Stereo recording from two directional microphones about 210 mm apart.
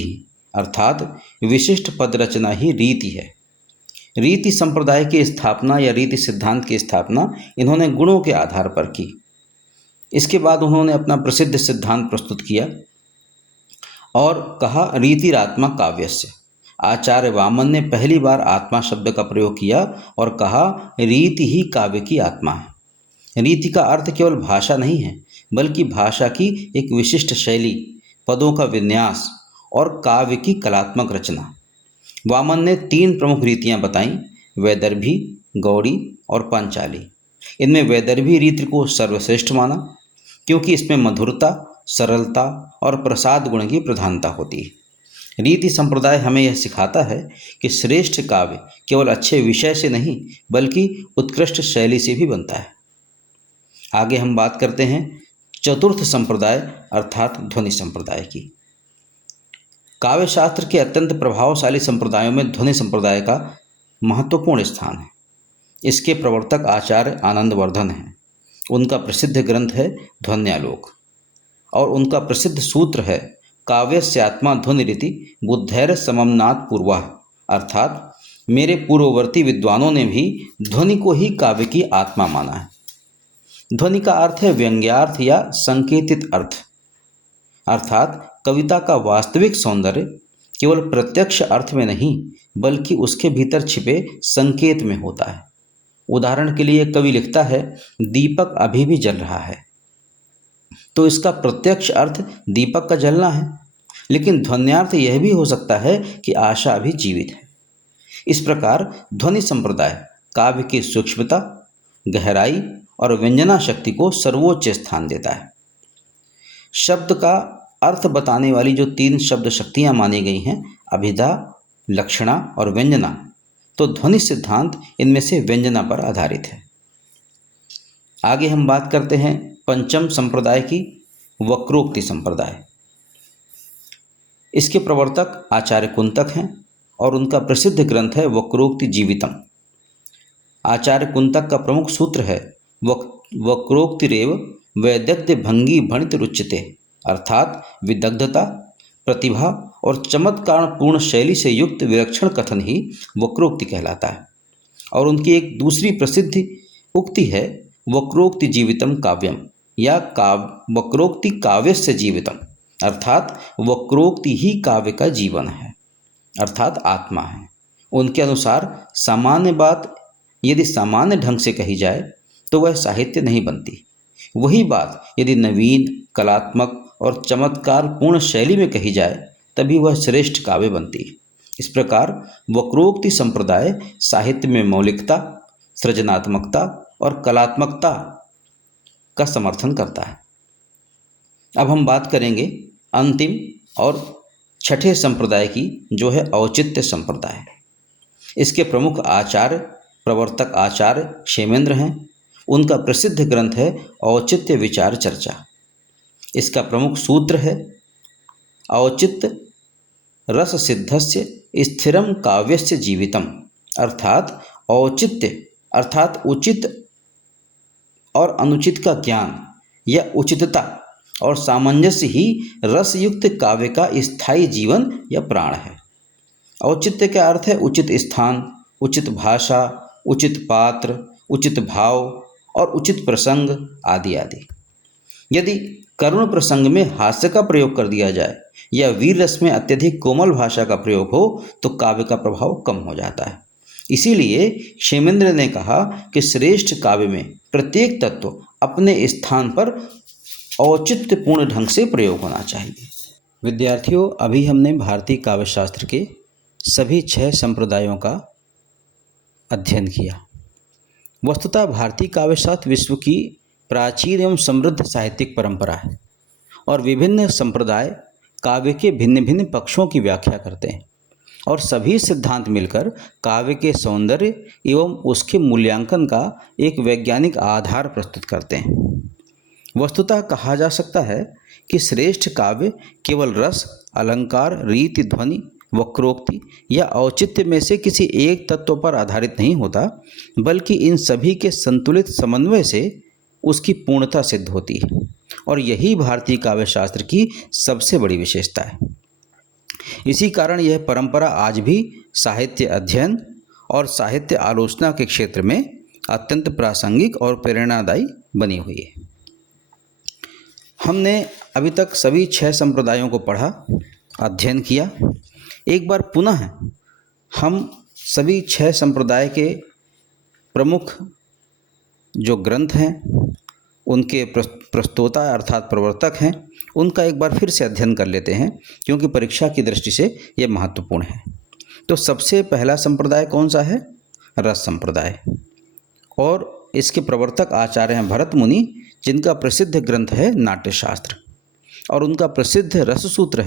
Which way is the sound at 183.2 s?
30° right (ahead or behind).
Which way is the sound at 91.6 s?
30° right (ahead or behind).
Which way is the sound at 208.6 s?
30° right (ahead or behind).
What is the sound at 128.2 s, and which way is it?
Speech, 30° right (ahead or behind).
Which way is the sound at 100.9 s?
25° right (ahead or behind).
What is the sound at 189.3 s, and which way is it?
Speech, 30° right (ahead or behind).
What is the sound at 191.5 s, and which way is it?
Speech, 30° right (ahead or behind).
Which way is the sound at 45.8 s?
30° right (ahead or behind).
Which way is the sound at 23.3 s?
30° right (ahead or behind).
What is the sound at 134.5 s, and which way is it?
Speech, 30° right (ahead or behind).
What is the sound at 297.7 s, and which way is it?
Speech, 40° right (ahead or behind).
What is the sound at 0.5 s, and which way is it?
A man's voice, 30° right (ahead or behind).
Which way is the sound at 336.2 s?
40° right (ahead or behind).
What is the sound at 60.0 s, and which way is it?
A man's voice, 30° right (ahead or behind).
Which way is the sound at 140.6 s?
30° right (ahead or behind).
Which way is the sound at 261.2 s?
35° right (ahead or behind).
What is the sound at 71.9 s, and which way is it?
Speech, 30° right (ahead or behind).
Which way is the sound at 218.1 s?
30° right (ahead or behind).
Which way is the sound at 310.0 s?
40° right (ahead or behind).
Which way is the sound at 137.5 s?
25° right (ahead or behind).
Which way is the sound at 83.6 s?
20° right (ahead or behind).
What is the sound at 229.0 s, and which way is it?
Speech, 30° right (ahead or behind).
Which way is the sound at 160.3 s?
30° right (ahead or behind).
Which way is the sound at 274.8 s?
35° right (ahead or behind).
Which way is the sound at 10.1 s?
30° right (ahead or behind).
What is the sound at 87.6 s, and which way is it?
Speech, 30° right (ahead or behind).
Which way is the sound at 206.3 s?
30° right (ahead or behind).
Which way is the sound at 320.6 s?
40° right (ahead or behind).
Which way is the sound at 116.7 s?
30° right (ahead or behind).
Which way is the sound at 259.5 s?
40° right (ahead or behind).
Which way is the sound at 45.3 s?
30° right (ahead or behind).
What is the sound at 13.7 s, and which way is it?
A man's voice, 30° right (ahead or behind).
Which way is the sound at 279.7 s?
40° right (ahead or behind).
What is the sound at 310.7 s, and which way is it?
Speech, 35° right (ahead or behind).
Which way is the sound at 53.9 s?
30° right (ahead or behind).